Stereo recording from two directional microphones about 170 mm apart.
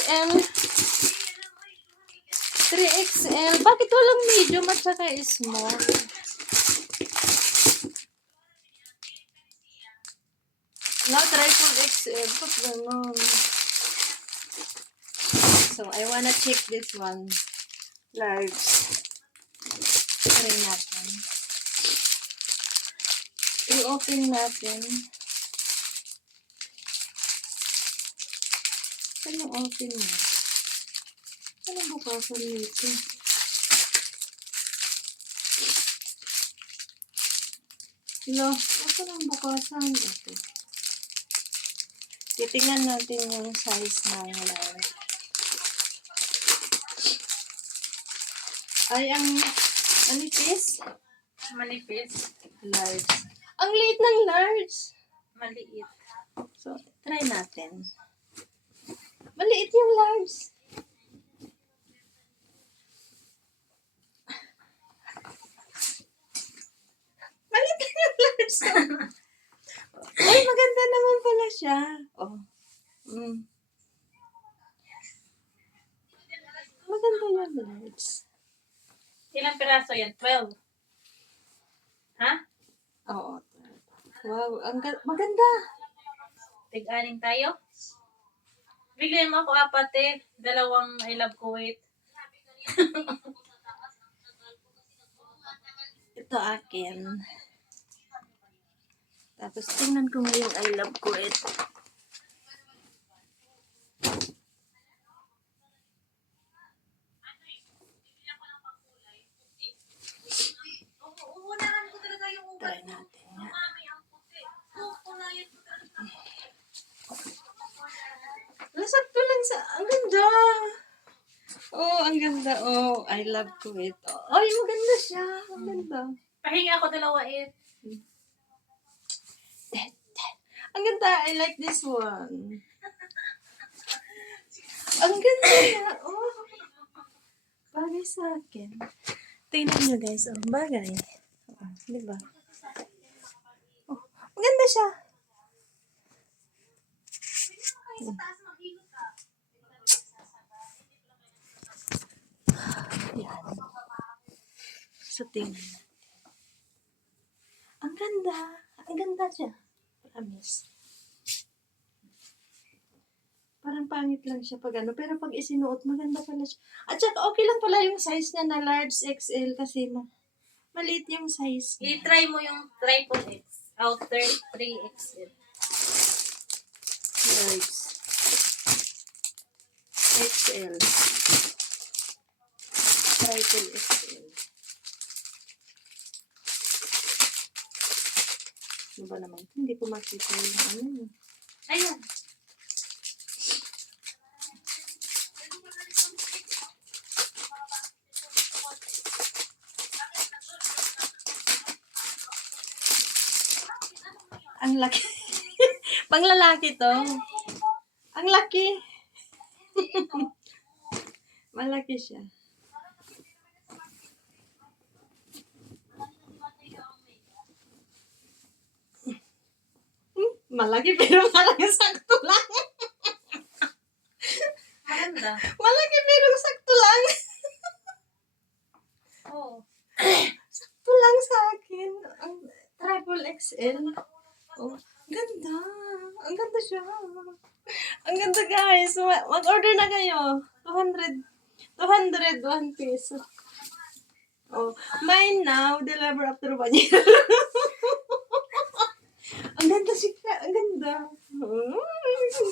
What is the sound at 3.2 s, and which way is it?
Speech, 30° right (ahead or behind).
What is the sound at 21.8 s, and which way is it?
Crumpling, 30° right (ahead or behind).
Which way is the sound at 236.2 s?
60° right (ahead or behind).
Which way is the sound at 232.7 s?
50° right (ahead or behind).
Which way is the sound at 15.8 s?
10° right (ahead or behind).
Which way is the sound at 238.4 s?
35° right (ahead or behind).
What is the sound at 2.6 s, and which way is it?
A child's voice, 15° right (ahead or behind).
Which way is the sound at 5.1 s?
10° left (ahead or behind).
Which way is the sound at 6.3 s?
10° left (ahead or behind).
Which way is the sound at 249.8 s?
25° right (ahead or behind).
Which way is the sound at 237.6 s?
50° right (ahead or behind).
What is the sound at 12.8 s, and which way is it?
Speech, 15° right (ahead or behind).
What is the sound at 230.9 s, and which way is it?
Child singing, 60° right (ahead or behind).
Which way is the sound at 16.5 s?
25° right (ahead or behind).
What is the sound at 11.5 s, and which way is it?
Crumpling, 10° right (ahead or behind).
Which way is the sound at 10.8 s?
20° right (ahead or behind).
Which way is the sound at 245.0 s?
35° right (ahead or behind).